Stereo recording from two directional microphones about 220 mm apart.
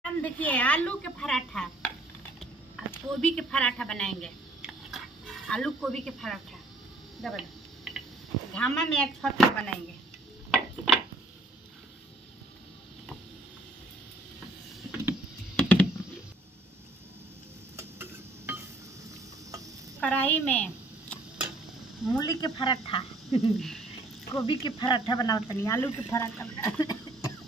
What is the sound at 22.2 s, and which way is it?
Speech, 20° left (ahead or behind).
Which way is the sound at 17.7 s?
10° right (ahead or behind).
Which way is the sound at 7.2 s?
Centre (ahead or behind).